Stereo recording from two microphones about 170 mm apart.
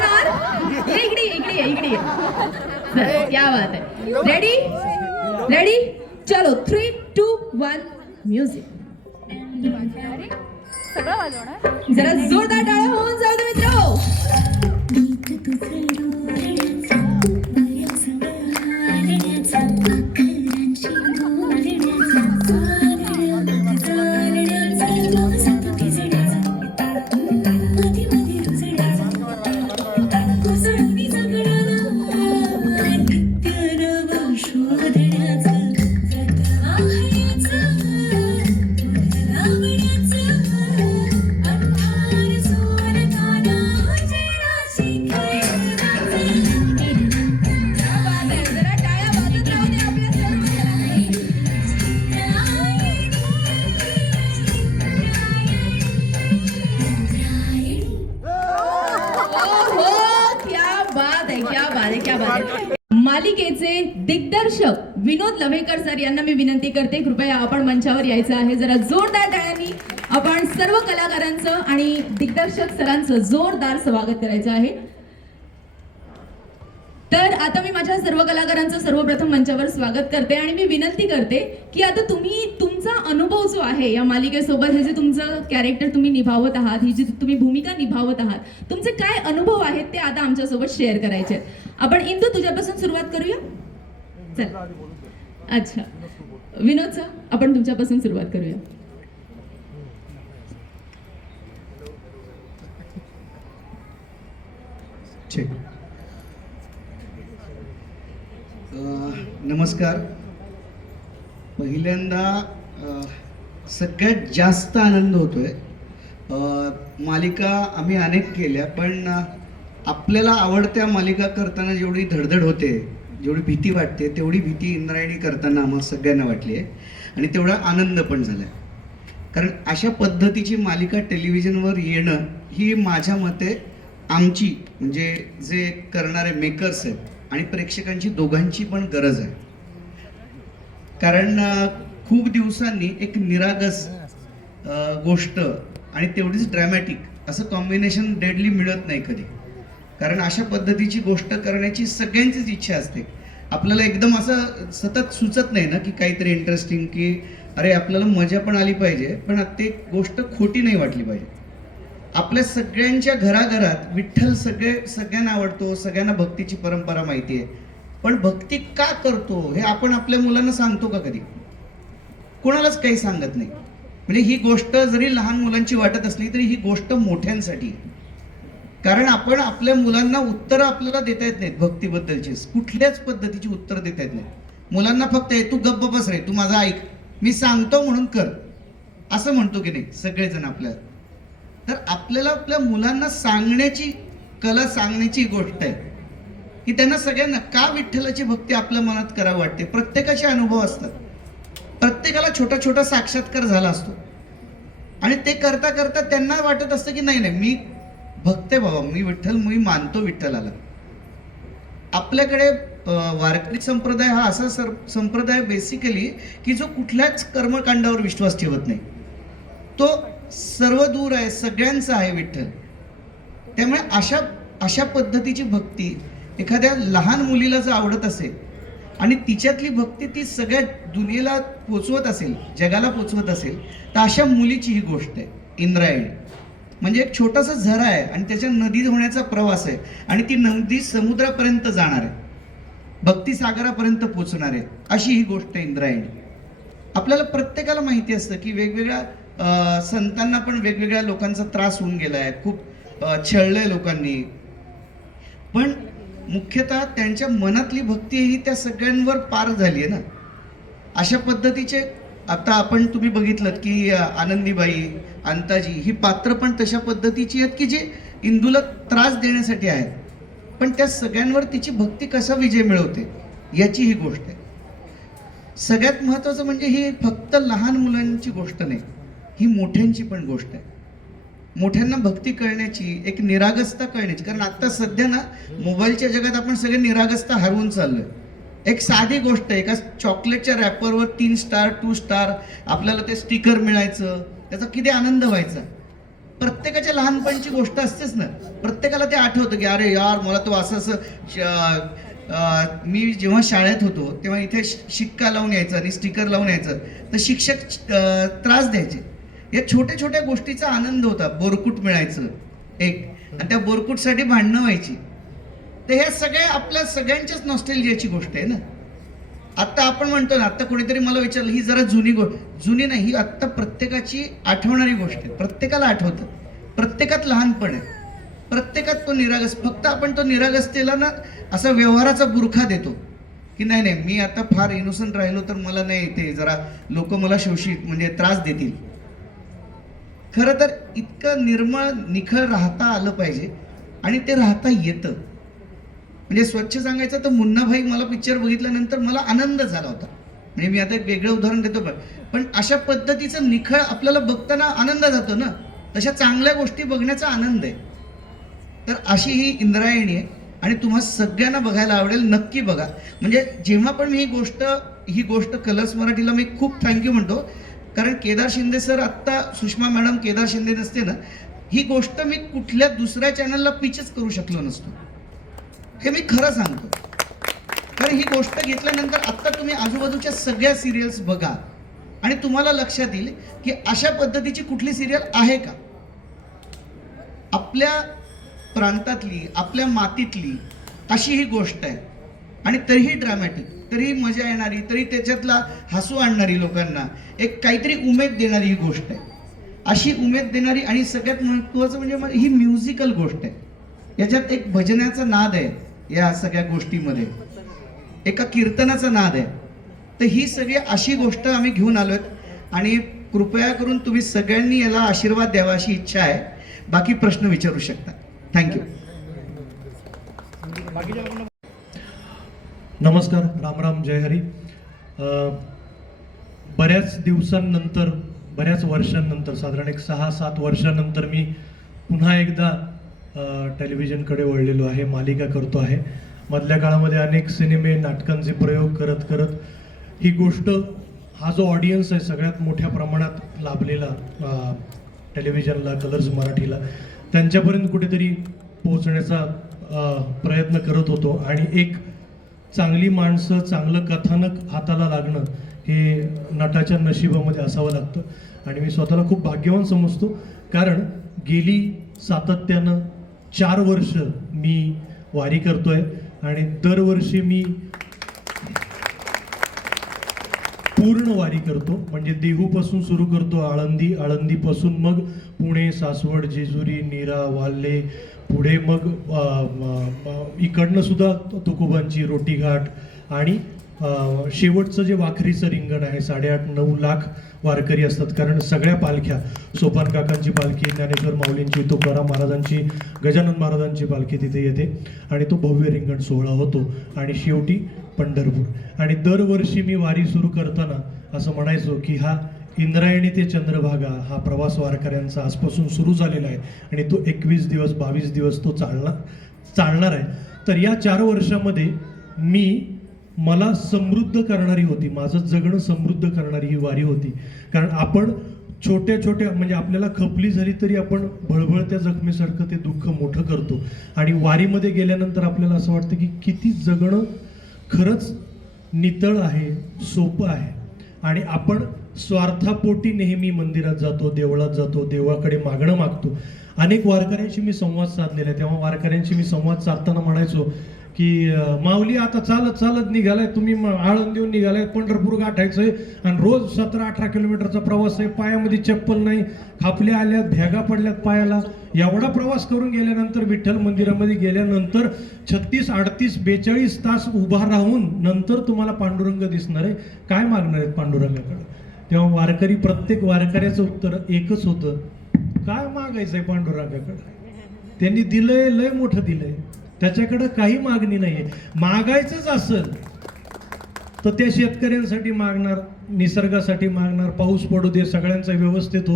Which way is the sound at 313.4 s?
60° left (ahead or behind).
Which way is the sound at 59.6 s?
60° left (ahead or behind).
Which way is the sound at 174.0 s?
60° left (ahead or behind).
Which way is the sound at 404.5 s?
60° left (ahead or behind).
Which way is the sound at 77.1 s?
55° left (ahead or behind).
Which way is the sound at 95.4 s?
55° left (ahead or behind).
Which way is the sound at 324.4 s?
60° left (ahead or behind).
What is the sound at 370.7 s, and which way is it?
A man's voice, 55° left (ahead or behind).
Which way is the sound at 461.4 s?
60° left (ahead or behind).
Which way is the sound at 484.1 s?
55° left (ahead or behind).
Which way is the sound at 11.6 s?
55° left (ahead or behind).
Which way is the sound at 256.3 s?
55° left (ahead or behind).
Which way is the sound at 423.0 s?
55° left (ahead or behind).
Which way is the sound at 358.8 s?
55° left (ahead or behind).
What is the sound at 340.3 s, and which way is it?
A man's voice, 55° left (ahead or behind).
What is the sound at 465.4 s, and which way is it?
A man's voice, 60° left (ahead or behind).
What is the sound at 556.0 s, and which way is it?
A man's voice, 65° left (ahead or behind).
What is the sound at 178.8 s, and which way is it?
A man's voice, 60° left (ahead or behind).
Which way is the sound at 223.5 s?
60° left (ahead or behind).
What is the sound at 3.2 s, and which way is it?
A woman's voice, 55° left (ahead or behind).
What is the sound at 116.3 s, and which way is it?
A man's voice, 55° left (ahead or behind).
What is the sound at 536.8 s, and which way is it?
A man's voice, 60° left (ahead or behind).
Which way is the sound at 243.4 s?
60° left (ahead or behind).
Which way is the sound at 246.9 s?
60° left (ahead or behind).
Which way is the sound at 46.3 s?
60° left (ahead or behind).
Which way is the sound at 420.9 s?
55° right (ahead or behind).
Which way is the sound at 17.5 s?
55° left (ahead or behind).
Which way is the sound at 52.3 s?
60° left (ahead or behind).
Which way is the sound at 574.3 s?
60° left (ahead or behind).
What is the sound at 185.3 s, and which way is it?
Speech, 60° left (ahead or behind).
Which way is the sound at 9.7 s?
60° left (ahead or behind).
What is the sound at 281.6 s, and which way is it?
Speech, 55° left (ahead or behind).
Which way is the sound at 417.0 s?
55° left (ahead or behind).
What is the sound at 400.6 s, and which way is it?
A man's voice, 55° left (ahead or behind).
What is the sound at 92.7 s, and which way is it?
A woman's voice, 50° left (ahead or behind).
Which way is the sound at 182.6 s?
60° left (ahead or behind).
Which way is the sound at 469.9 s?
15° left (ahead or behind).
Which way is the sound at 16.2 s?
60° left (ahead or behind).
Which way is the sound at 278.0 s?
55° left (ahead or behind).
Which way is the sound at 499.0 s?
60° left (ahead or behind).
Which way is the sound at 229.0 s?
60° left (ahead or behind).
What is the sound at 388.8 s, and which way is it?
A man's voice, 55° left (ahead or behind).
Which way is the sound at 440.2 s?
60° left (ahead or behind).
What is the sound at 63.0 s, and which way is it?
A woman's voice, 55° left (ahead or behind).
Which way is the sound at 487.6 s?
55° left (ahead or behind).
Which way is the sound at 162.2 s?
60° left (ahead or behind).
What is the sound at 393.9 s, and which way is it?
A man's voice, 60° left (ahead or behind).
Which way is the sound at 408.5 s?
60° left (ahead or behind).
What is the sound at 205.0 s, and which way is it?
Speech, 55° left (ahead or behind).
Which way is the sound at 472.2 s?
55° left (ahead or behind).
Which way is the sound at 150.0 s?
60° left (ahead or behind).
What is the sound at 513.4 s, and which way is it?
A man's voice, 55° left (ahead or behind).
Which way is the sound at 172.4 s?
55° left (ahead or behind).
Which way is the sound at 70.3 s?
55° left (ahead or behind).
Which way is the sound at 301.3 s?
55° left (ahead or behind).